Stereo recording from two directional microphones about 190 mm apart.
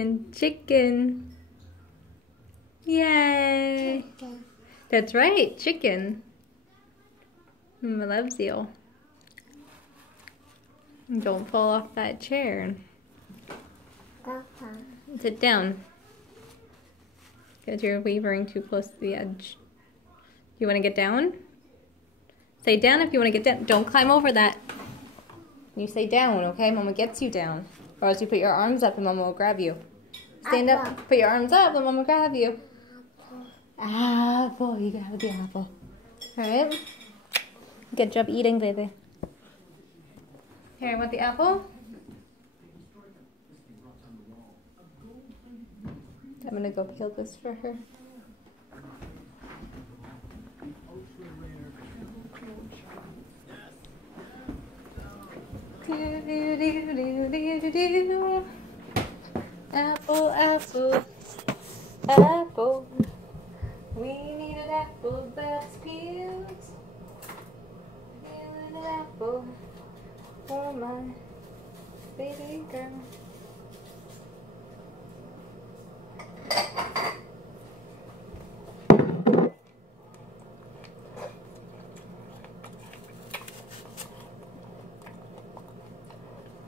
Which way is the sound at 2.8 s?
50° left (ahead or behind).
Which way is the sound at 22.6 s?
50° left (ahead or behind).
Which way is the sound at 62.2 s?
Centre (ahead or behind).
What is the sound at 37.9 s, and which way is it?
A woman's voice, 25° left (ahead or behind).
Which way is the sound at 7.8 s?
55° left (ahead or behind).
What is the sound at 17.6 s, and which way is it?
Speech, 50° left (ahead or behind).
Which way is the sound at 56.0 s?
50° left (ahead or behind).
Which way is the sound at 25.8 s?
40° left (ahead or behind).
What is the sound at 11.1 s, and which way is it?
Speech, 50° left (ahead or behind).